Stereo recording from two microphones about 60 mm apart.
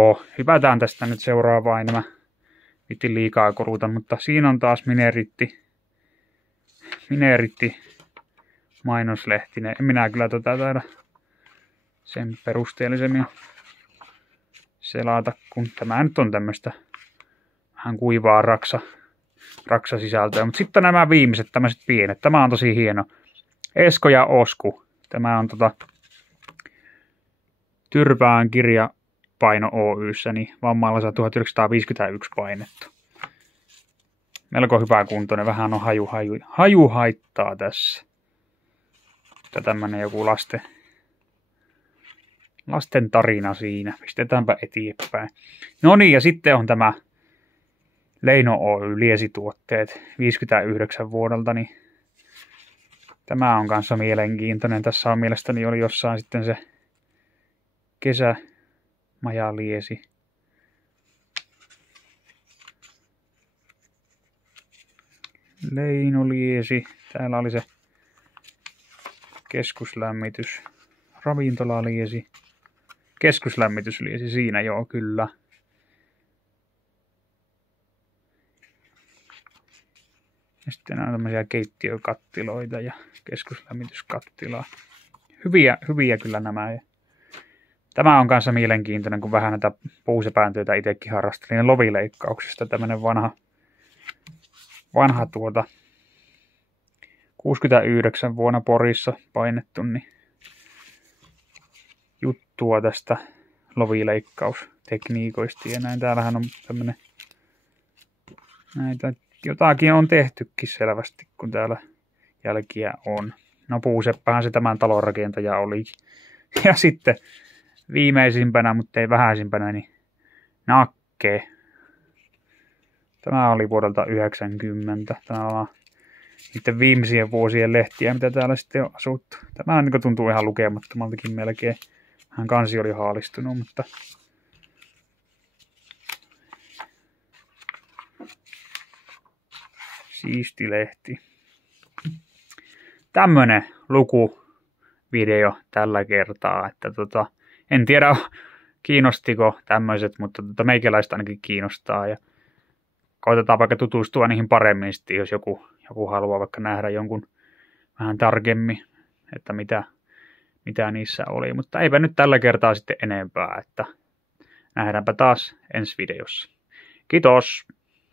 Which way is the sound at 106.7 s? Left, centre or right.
Right.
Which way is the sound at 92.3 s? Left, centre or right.
Right.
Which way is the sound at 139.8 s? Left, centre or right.
Right.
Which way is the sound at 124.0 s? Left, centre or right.
Right.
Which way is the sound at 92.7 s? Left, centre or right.
Right.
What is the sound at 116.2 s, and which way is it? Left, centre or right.
Speech, right.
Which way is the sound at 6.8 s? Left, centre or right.
Centre.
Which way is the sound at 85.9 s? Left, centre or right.
Right.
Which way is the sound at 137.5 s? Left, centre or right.
Right.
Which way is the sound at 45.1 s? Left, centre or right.
Right.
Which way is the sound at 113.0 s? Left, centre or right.
Right.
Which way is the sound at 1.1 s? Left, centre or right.
Right.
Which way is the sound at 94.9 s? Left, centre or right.
Right.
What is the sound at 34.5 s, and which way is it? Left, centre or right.
Speech, centre.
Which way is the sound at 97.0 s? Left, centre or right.
Right.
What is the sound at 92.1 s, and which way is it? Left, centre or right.
Speech, right.